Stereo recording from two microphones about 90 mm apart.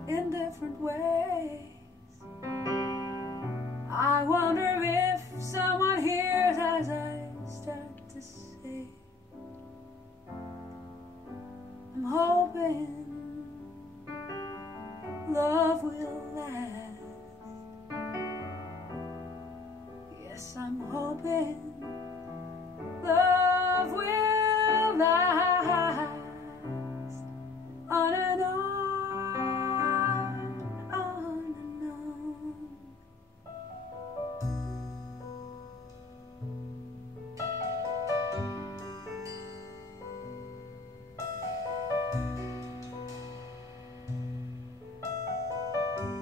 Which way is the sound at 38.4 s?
40° left (ahead or behind).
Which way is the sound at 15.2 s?
30° right (ahead or behind).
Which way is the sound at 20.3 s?
35° right (ahead or behind).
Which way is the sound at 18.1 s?
35° right (ahead or behind).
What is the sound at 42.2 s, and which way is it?
Music, 35° right (ahead or behind).